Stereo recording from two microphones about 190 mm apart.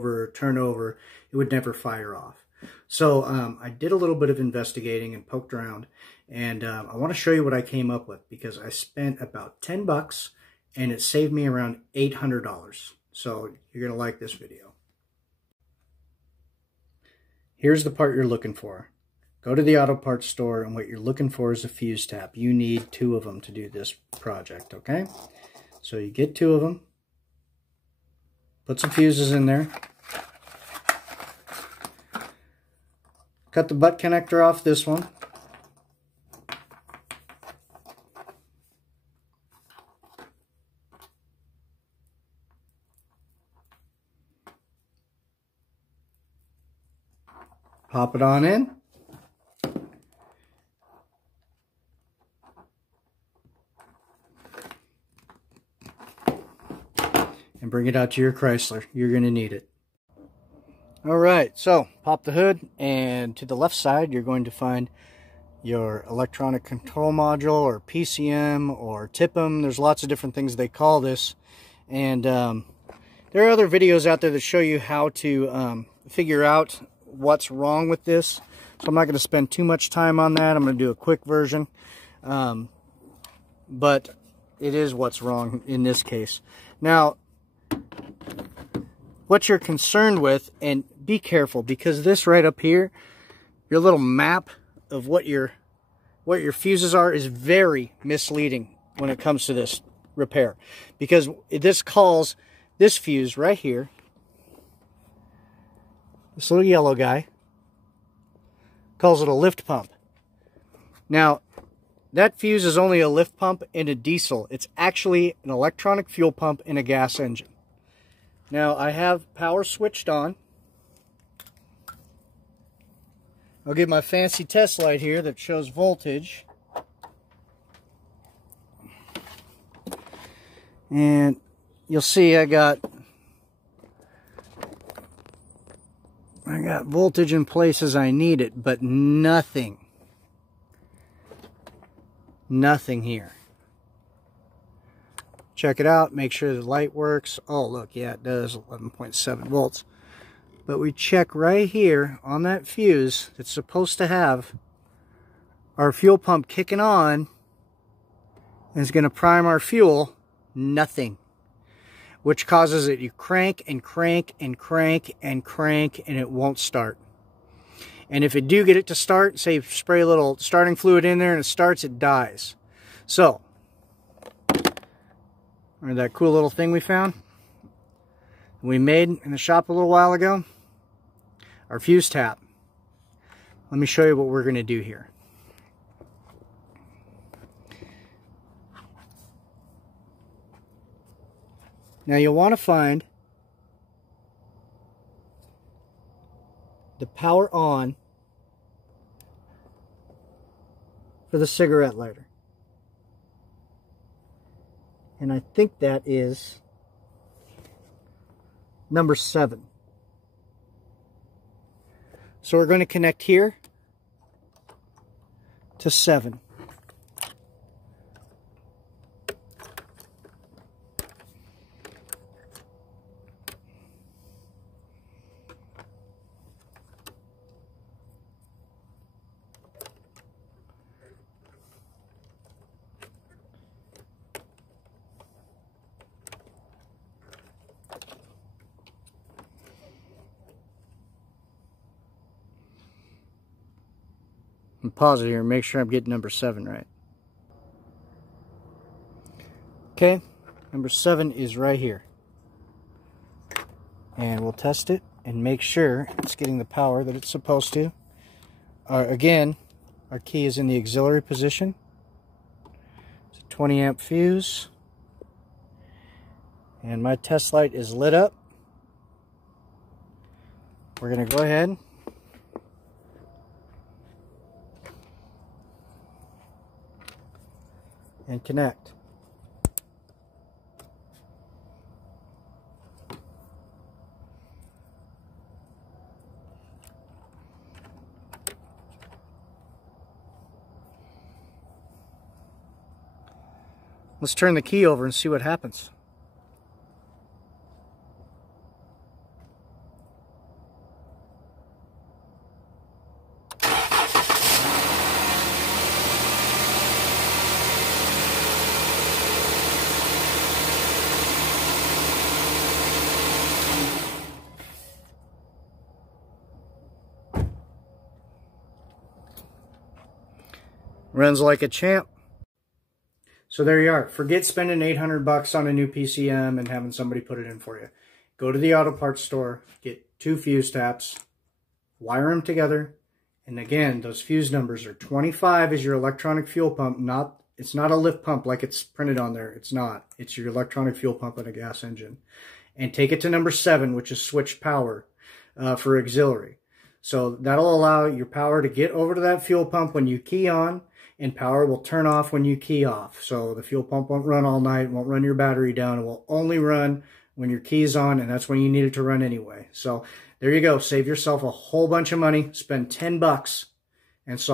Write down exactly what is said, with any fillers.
over, turn over, it would never fire off. So um, I did a little bit of investigating and poked around, and um, I want to show you what I came up with, because I spent about ten bucks and it saved me around eight hundred dollars. So you're going to like this video. Here's the part you're looking for. Go to the auto parts store, and what you're looking for is a fuse tap. You need two of them to do this project, okay? So you get two of them, put some fuses in there, cut the butt connector off this one, pop it on in, and bring it out to your Chrysler. You're going to need it. Alright, so pop the hood, and to the left side you're going to find your electronic control module, or P C M, or T I P M. There's lots of different things they call this, and um, there are other videos out there that show you how to um, figure out what's wrong with this, so I'm not going to spend too much time on that. I'm going to do a quick version, um, but it is what's wrong in this case. Now, what you're concerned with, and be careful, because this right up here, your little map of what your what your fuses are, is very misleading when it comes to this repair, because this calls this fuse right here, this little yellow guy, calls it a lift pump. Now, that fuse is only a lift pump in a diesel. It's actually an electronic fuel pump in a gas engine. Now, I have power switched on. I'll get my fancy test light here that shows voltage. And you'll see I got I got voltage in places I need it, but nothing. Nothing here. Check it out, make sure the light works. Oh, look, yeah, it does, eleven point seven volts. But we check right here on that fuse that's supposed to have our fuel pump kicking on, and it's going to prime our fuel. Nothing. Which causes it, you crank and crank and crank and crank, and it won't start. And if you do get it to start, say you spray a little starting fluid in there and it starts, it dies. So, remember that cool little thing we found? We made in the shop a little while ago? Our fuse tap. Let me show you what we're going to do here. Now you'll want to find the power on for the cigarette lighter. And I think that is number seven. So we're going to connect here to seven. And pause it here and make sure I'm getting number seven right. Okay, number seven is right here. And we'll test it and make sure it's getting the power that it's supposed to. Uh, again, our key is in the auxiliary position. It's a twenty amp fuse. And my test light is lit up. We're going to go ahead and connect. Let's turn the key over and see what happens. Runs like a champ. So there you are. Forget spending eight hundred bucks on a new P C M and having somebody put it in for you. Go to the auto parts store, get two fuse taps, wire them together, and again, those fuse numbers are twenty-five is your electronic fuel pump. Not it's not a lift pump like it's printed on there. It's not. It's your electronic fuel pump in a gas engine. And take it to number seven, which is switched power uh, for auxiliary. So that'll allow your power to get over to that fuel pump when you key on, and power will turn off when you key off. So the fuel pump won't run all night, won't run your battery down. It will only run when your key's on, and that's when you need it to run anyway. So there you go. Save yourself a whole bunch of money. Spend ten bucks and solve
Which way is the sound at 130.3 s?
5° right (ahead or behind).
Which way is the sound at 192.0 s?
45° left (ahead or behind).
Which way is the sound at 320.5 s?
5° right (ahead or behind).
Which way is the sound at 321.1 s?
5° right (ahead or behind).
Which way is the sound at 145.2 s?
Centre (ahead or behind).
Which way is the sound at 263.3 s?
15° left (ahead or behind).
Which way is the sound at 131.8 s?
Centre (ahead or behind).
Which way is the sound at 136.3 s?
Centre (ahead or behind).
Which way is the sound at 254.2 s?
20° left (ahead or behind).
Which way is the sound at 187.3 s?
5° left (ahead or behind).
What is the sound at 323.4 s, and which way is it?
Speech, 10° left (ahead or behind).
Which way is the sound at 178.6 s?
5° right (ahead or behind).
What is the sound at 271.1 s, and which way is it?
Speech, 15° left (ahead or behind).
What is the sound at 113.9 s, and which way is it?
Speech, 5° right (ahead or behind).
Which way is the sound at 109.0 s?
Centre (ahead or behind).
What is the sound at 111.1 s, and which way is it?
Speech, 5° left (ahead or behind).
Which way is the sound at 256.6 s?
25° left (ahead or behind).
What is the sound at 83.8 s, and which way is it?
Speech, centre (ahead or behind).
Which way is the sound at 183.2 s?
5° right (ahead or behind).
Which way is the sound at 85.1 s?
10° left (ahead or behind).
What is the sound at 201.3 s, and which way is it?
Speech, 25° left (ahead or behind).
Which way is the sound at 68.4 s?
Centre (ahead or behind).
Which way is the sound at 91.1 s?
5° right (ahead or behind).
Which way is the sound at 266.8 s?
10° right (ahead or behind).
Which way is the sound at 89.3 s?
10° left (ahead or behind).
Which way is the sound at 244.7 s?
10° left (ahead or behind).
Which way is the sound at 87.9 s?
35° left (ahead or behind).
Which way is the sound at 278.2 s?
30° left (ahead or behind).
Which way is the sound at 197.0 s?
35° left (ahead or behind).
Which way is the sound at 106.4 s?
5° left (ahead or behind).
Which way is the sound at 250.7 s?
20° left (ahead or behind).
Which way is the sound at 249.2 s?
15° left (ahead or behind).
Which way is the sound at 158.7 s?
10° left (ahead or behind).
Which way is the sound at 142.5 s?
Centre (ahead or behind).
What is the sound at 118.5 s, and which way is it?
Speech, 10° left (ahead or behind).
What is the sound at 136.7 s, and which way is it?
Speech, 5° right (ahead or behind).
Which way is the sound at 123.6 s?
45° left (ahead or behind).